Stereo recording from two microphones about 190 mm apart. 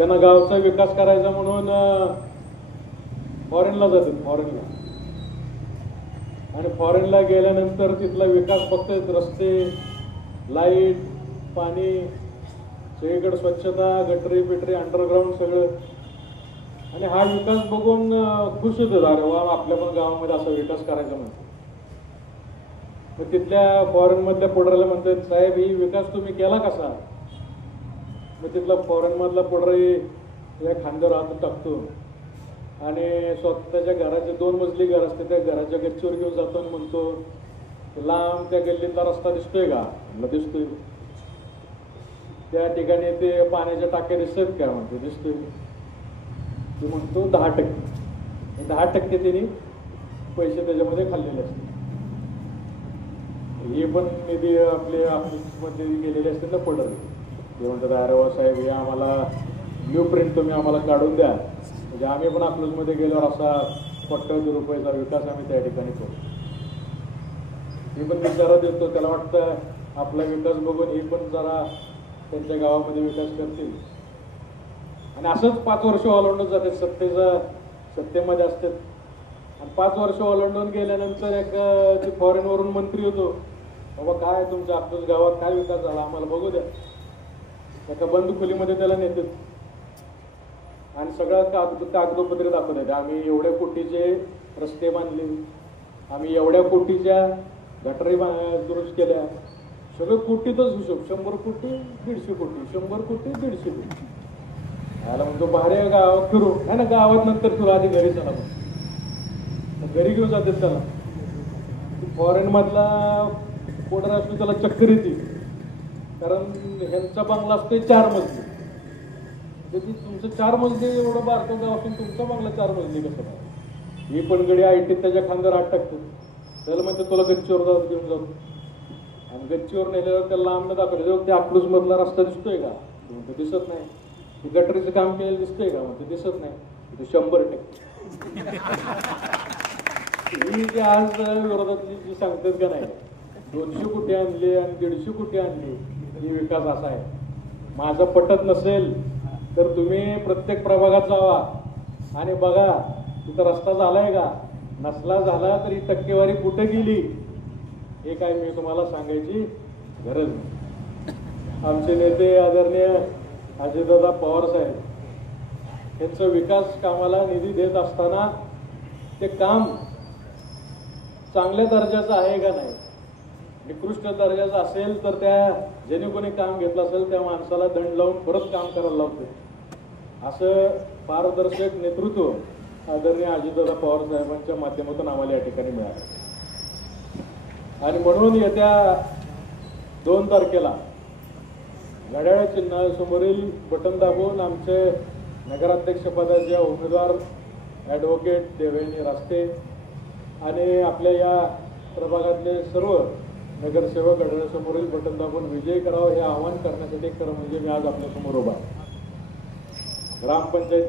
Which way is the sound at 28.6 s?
35° left (ahead or behind).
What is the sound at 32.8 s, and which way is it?
A man's voice, 35° left (ahead or behind).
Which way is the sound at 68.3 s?
35° left (ahead or behind).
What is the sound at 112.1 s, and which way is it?
A man's voice, 35° left (ahead or behind).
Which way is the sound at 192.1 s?
35° left (ahead or behind).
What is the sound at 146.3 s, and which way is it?
A man's voice, 35° left (ahead or behind).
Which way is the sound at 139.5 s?
55° right (ahead or behind).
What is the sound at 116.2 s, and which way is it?
A man's voice, 35° left (ahead or behind).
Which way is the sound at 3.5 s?
35° left (ahead or behind).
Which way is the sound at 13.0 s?
35° left (ahead or behind).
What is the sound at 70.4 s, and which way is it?
A man's voice, 35° left (ahead or behind).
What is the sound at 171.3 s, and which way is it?
A man's voice, 35° left (ahead or behind).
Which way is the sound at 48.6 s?
35° left (ahead or behind).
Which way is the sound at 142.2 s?
35° left (ahead or behind).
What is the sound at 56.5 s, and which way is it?
A man's voice, 35° left (ahead or behind).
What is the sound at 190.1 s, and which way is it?
A man's voice, 35° left (ahead or behind).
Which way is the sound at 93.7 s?
35° left (ahead or behind).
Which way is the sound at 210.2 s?
35° left (ahead or behind).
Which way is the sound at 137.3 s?
35° left (ahead or behind).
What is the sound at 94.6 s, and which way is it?
A man's voice, 35° left (ahead or behind).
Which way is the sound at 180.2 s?
35° left (ahead or behind).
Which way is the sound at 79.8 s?
35° left (ahead or behind).